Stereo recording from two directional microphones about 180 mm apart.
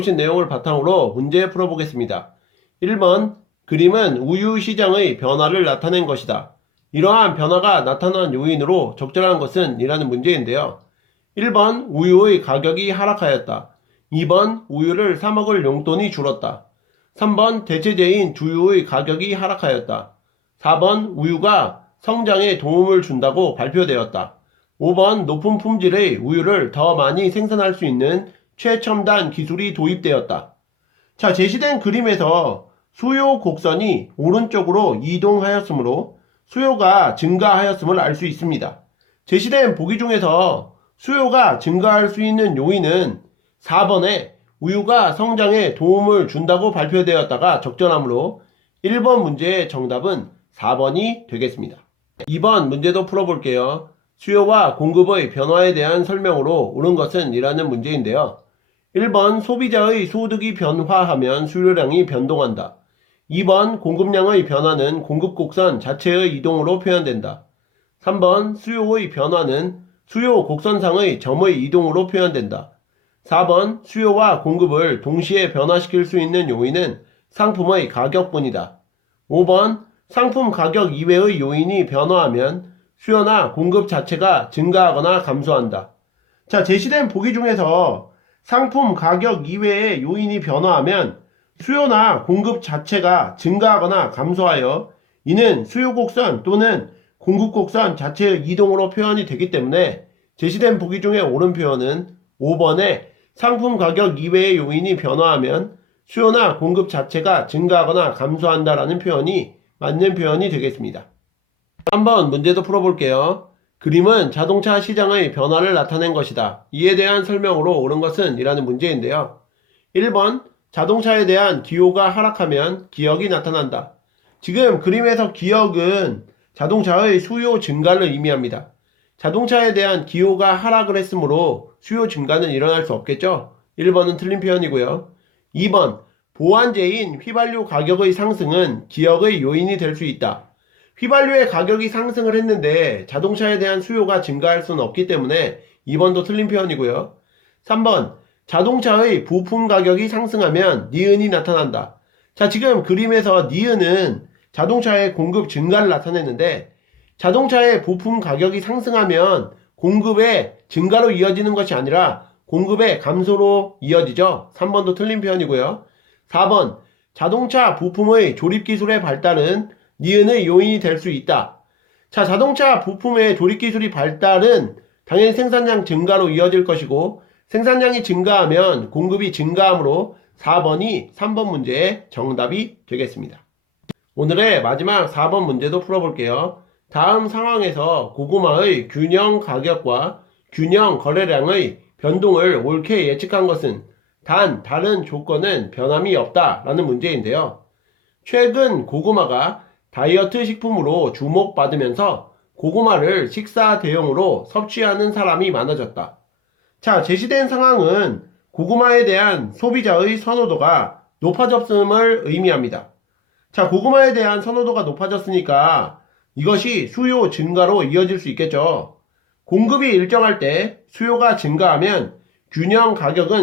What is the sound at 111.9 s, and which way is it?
Speech, 40° left (ahead or behind).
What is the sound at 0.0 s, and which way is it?
Speech, 35° left (ahead or behind).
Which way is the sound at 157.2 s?
50° left (ahead or behind).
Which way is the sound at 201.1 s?
50° left (ahead or behind).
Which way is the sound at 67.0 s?
40° left (ahead or behind).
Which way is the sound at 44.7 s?
45° left (ahead or behind).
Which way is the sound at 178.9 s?
50° left (ahead or behind).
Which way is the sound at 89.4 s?
40° left (ahead or behind).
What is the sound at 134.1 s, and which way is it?
Speech, 50° left (ahead or behind).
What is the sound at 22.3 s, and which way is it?
A man's voice, 45° left (ahead or behind).